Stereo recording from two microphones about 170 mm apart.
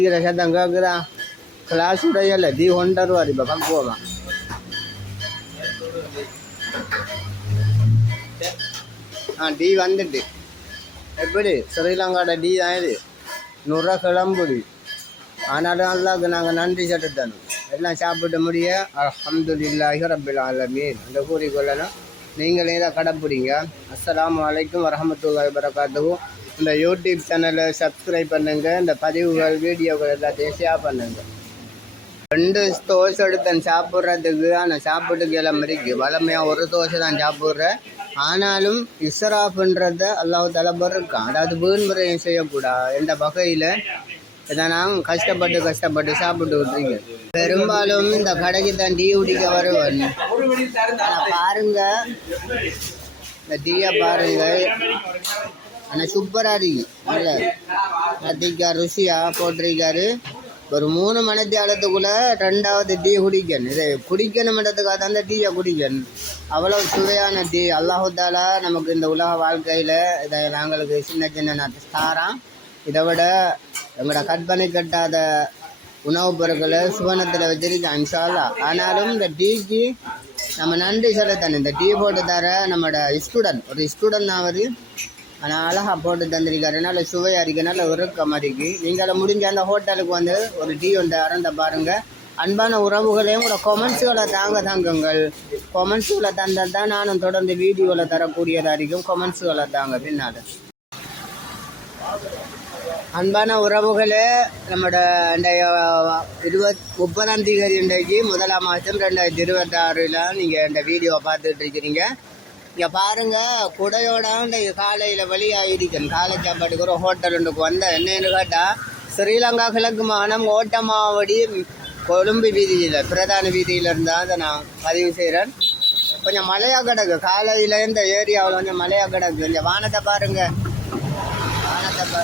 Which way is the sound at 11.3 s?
Centre (ahead or behind).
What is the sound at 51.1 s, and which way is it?
A man's voice, 15° right (ahead or behind).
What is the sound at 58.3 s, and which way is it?
Speech, 25° right (ahead or behind).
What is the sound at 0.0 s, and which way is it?
Speech, 5° right (ahead or behind).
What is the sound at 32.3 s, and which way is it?
A man's voice, 5° right (ahead or behind).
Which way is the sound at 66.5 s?
15° right (ahead or behind).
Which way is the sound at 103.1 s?
5° right (ahead or behind).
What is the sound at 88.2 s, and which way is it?
Speech, 10° right (ahead or behind).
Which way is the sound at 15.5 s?
10° left (ahead or behind).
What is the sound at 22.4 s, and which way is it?
Speech, 10° left (ahead or behind).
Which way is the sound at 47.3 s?
Centre (ahead or behind).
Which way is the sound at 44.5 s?
10° right (ahead or behind).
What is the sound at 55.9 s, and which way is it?
A man's voice, 15° right (ahead or behind).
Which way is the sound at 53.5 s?
15° right (ahead or behind).